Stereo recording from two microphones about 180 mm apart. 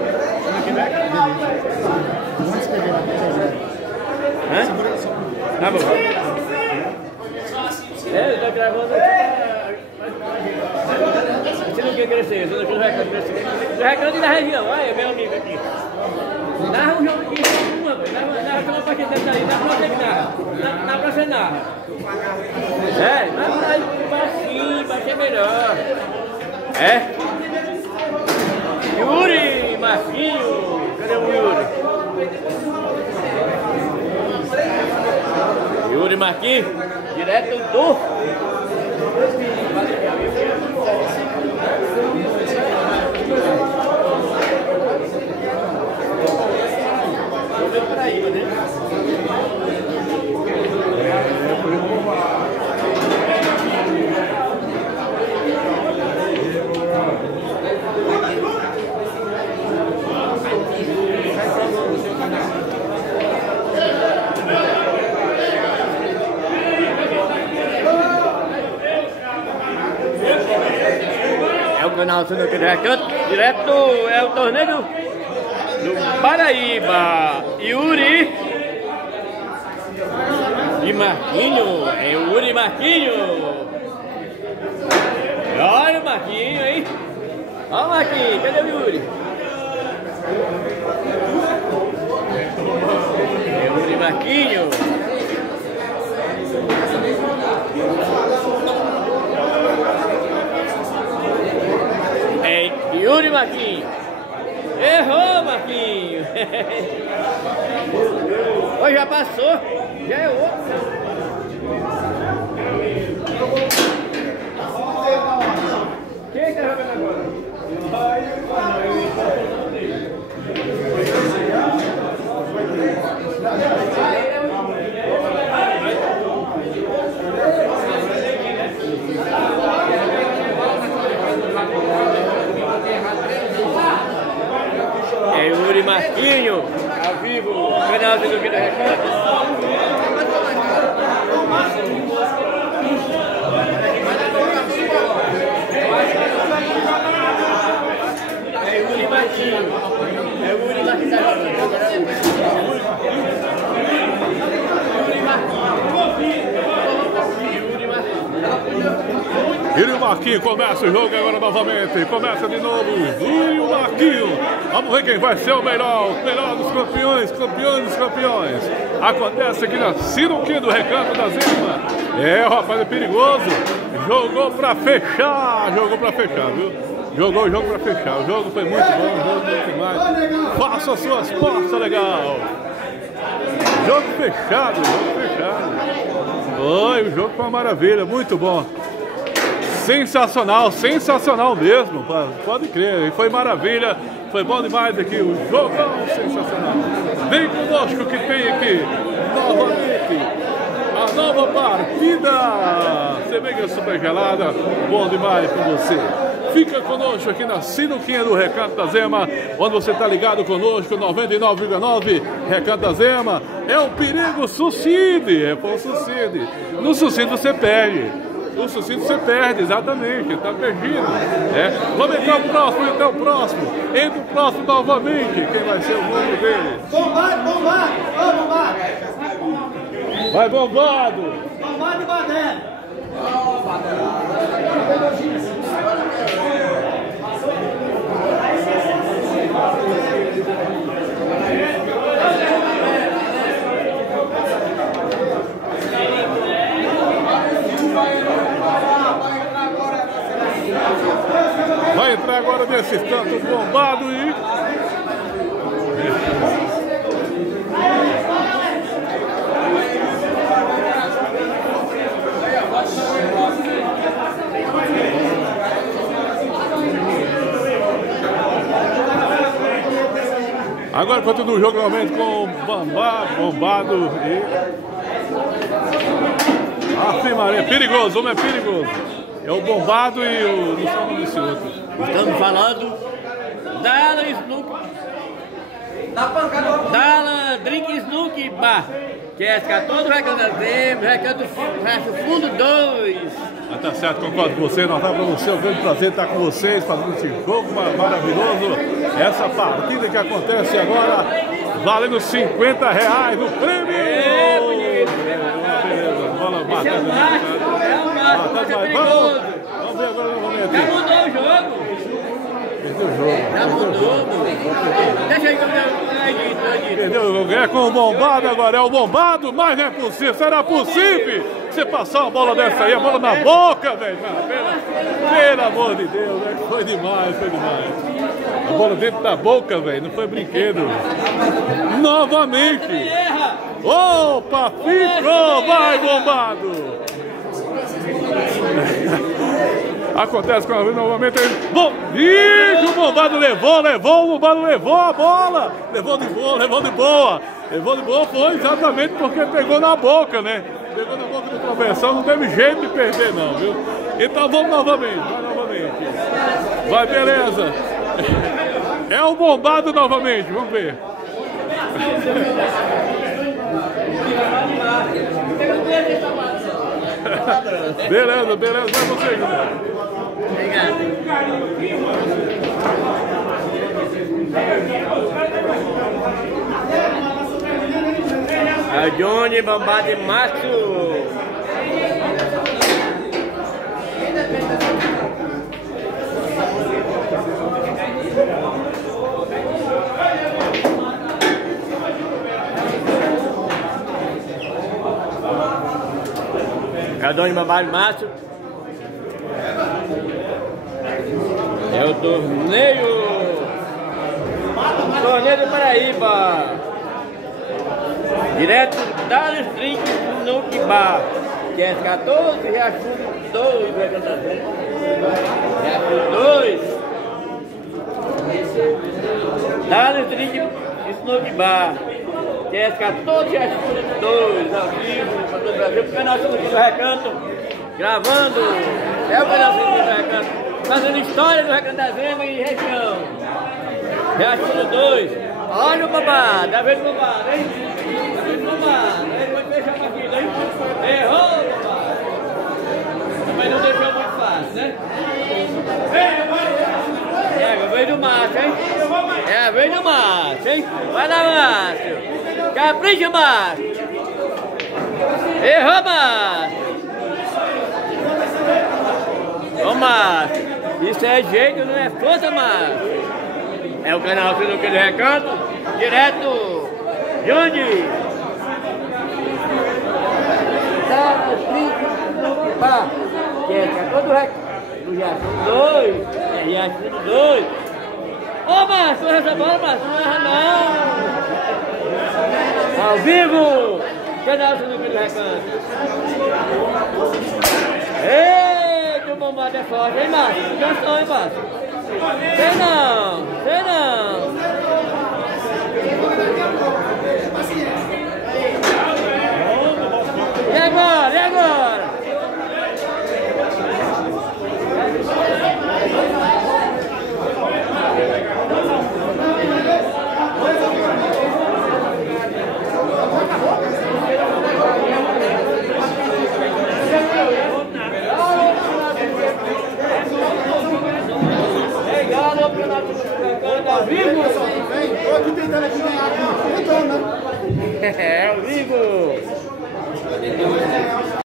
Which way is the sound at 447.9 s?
90° right.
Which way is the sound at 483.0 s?
10° right (ahead or behind).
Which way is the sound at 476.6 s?
30° right (ahead or behind).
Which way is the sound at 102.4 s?
40° right (ahead or behind).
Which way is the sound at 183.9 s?
15° right (ahead or behind).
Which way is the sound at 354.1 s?
45° right (ahead or behind).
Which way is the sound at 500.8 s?
20° right (ahead or behind).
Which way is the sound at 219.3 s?
5° right (ahead or behind).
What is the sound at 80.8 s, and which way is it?
Speech, 35° right (ahead or behind).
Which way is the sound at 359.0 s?
25° right (ahead or behind).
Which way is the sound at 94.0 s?
80° right.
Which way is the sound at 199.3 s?
20° right (ahead or behind).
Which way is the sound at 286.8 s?
55° right (ahead or behind).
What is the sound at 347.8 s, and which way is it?
A man's voice, 25° left (ahead or behind).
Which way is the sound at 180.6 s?
25° right (ahead or behind).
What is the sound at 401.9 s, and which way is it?
Music, 30° right (ahead or behind).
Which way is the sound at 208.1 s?
15° right (ahead or behind).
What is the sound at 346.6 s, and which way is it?
A man's voice, 25° right (ahead or behind).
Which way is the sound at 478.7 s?
35° right (ahead or behind).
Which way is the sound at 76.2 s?
Centre (ahead or behind).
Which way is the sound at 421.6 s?
10° left (ahead or behind).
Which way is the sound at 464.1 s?
5° right (ahead or behind).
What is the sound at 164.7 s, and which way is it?
A man's voice, 20° right (ahead or behind).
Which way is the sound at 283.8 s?
55° right (ahead or behind).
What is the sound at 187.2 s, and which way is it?
A man's voice, 15° right (ahead or behind).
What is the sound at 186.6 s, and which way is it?
Music, 5° right (ahead or behind).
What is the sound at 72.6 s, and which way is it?
A man's voice, 10° right (ahead or behind).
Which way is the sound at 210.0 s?
25° left (ahead or behind).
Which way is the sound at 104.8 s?
40° right (ahead or behind).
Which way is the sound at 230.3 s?
25° right (ahead or behind).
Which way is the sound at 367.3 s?
15° right (ahead or behind).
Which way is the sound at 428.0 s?
15° right (ahead or behind).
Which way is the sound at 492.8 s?
20° right (ahead or behind).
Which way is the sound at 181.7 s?
5° right (ahead or behind).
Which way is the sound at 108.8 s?
40° right (ahead or behind).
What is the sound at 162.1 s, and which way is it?
A man's voice, 10° right (ahead or behind).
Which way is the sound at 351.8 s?
15° left (ahead or behind).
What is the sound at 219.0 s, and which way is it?
Speech, 25° right (ahead or behind).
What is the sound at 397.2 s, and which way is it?
Music, 15° right (ahead or behind).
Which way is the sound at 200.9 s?
30° right (ahead or behind).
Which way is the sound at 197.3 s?
Centre (ahead or behind).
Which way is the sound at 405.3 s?
20° right (ahead or behind).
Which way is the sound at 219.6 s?
10° left (ahead or behind).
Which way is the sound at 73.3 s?
Centre (ahead or behind).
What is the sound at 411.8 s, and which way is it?
Music, 20° right (ahead or behind).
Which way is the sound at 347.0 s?
10° right (ahead or behind).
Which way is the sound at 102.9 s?
25° right (ahead or behind).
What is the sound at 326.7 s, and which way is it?
A man's voice, 30° left (ahead or behind).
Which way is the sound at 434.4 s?
30° right (ahead or behind).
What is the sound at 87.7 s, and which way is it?
A man's voice, 25° right (ahead or behind).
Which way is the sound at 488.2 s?
20° right (ahead or behind).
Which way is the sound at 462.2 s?
70° right (ahead or behind).